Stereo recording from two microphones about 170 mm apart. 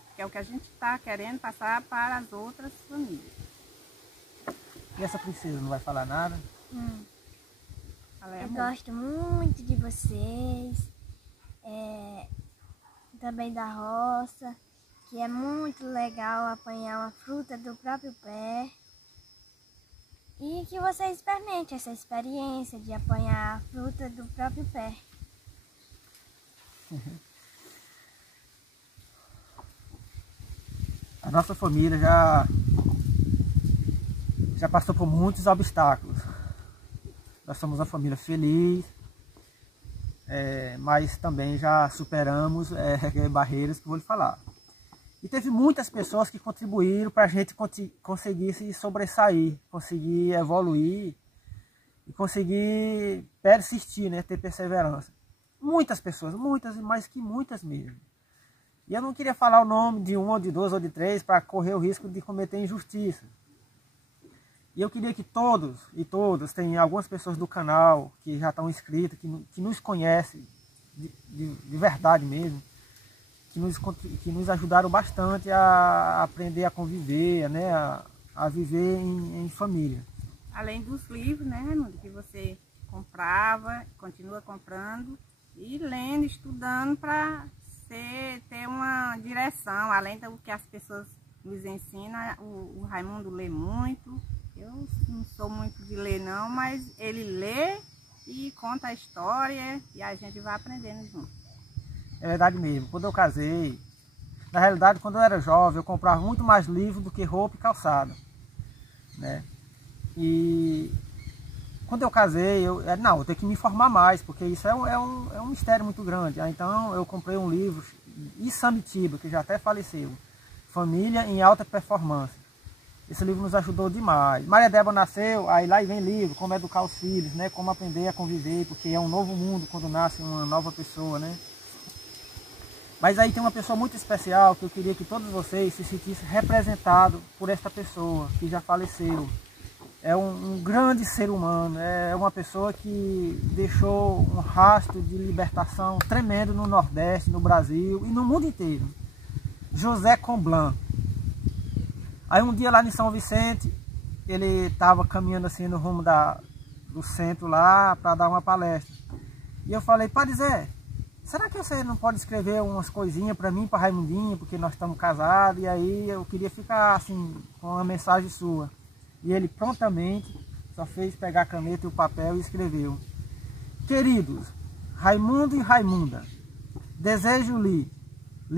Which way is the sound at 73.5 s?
15° left (ahead or behind).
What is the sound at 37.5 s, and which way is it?
Speech, 15° left (ahead or behind).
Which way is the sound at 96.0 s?
10° right (ahead or behind).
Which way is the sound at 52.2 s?
15° left (ahead or behind).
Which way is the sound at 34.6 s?
20° left (ahead or behind).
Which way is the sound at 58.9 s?
15° left (ahead or behind).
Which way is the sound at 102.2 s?
15° left (ahead or behind).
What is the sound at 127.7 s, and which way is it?
Speech, 20° left (ahead or behind).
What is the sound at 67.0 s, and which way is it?
Speech, 15° left (ahead or behind).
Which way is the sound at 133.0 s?
15° left (ahead or behind).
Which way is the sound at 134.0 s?
15° left (ahead or behind).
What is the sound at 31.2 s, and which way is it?
Speech, 15° left (ahead or behind).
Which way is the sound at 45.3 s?
15° left (ahead or behind).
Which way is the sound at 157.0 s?
20° left (ahead or behind).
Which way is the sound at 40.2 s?
20° left (ahead or behind).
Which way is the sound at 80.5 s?
10° right (ahead or behind).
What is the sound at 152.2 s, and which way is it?
Speech, 15° left (ahead or behind).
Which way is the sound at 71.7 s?
15° left (ahead or behind).